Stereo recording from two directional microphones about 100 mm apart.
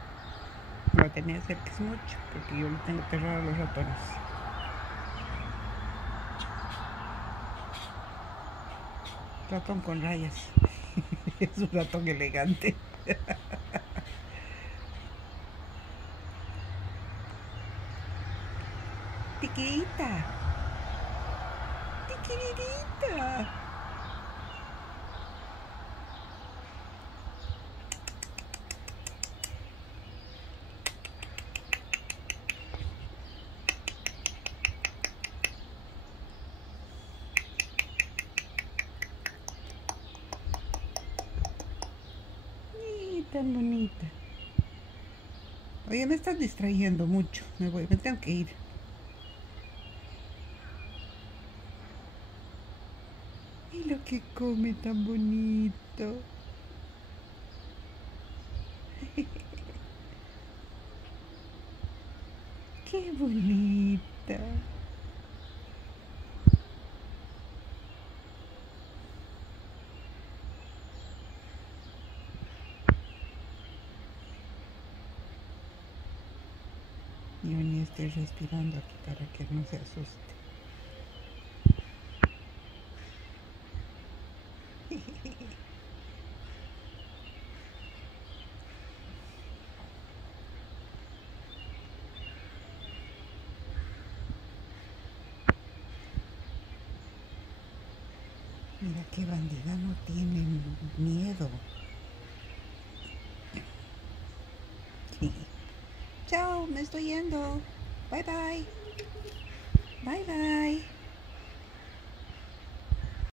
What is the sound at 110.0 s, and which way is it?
Speech, 25° right (ahead or behind).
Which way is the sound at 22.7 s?
25° right (ahead or behind).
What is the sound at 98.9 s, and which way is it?
Speech, 25° right (ahead or behind).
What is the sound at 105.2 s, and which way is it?
A child's voice, 25° right (ahead or behind).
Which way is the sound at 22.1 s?
25° right (ahead or behind).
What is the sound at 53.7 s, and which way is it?
Speech, 20° right (ahead or behind).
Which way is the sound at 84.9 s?
25° right (ahead or behind).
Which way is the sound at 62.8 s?
20° right (ahead or behind).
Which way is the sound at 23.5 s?
15° left (ahead or behind).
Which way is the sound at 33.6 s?
20° right (ahead or behind).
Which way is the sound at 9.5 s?
25° right (ahead or behind).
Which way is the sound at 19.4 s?
20° right (ahead or behind).